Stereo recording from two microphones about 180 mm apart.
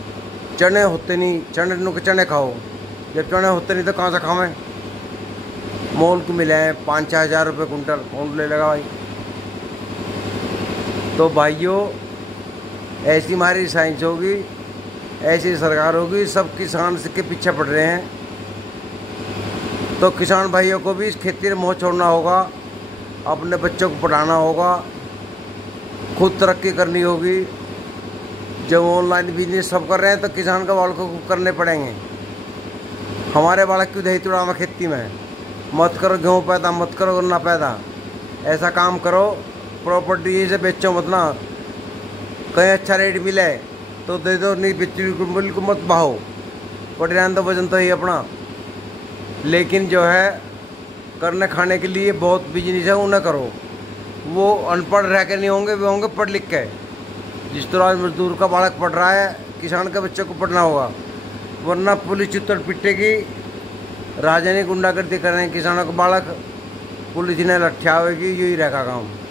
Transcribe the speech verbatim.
चने होते नहीं, चने नु के चने खाओ, जब चने होते नहीं तो कहाँ से खावें। मोल को मिले हैं पाँच छः हज़ार रुपये कुंटल, कौन ले लेगा भाई। तो भाइयों ऐसी हमारी साइंस होगी, ऐसी सरकार होगी, सब किसान के पीछे पड़ रहे हैं। तो किसान भाइयों को भी इस खेती में मोह छोड़ना होगा, अपने बच्चों को पढ़ाना होगा, खुद तरक्की करनी होगी। जब ऑनलाइन बिजनेस सब कर रहे हैं तो किसान का बालकों को करने पड़ेंगे। हमारे बालक क्यों दही तुड़ावा खेती में मत करो, गेहूँ पैदा मत करो, ना पैदा ऐसा काम करो। प्रॉपर्टी से बेचो मत ना, कहीं अच्छा रेट मिले तो दे दो, नहीं बिल्कुल मत बहाओ, पड़ रहने दो वजन तो ही अपना। लेकिन जो है करने खाने के लिए बहुत बिजनेस है उन्हें करो, वो अनपढ़ रह के नहीं होंगे, वे होंगे पढ़ लिख के। जिस तरह मजदूर का बालक पढ़ रहा है, किसान के बच्चों को पढ़ना होगा, वरना पुलिस चित्तर पिटेगी, राजनीतिक गुंडागर्दी करेंगे किसानों को बालक, पुलिस ने लठ्ठा होगी, यही रहेगा काम।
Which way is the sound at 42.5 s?
15° right (ahead or behind).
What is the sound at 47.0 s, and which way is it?
A man's voice, 10° right (ahead or behind).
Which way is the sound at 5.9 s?
20° right (ahead or behind).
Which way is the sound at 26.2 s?
15° right (ahead or behind).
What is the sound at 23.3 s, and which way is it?
A man's voice, 15° right (ahead or behind).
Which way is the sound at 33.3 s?
15° right (ahead or behind).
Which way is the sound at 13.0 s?
20° right (ahead or behind).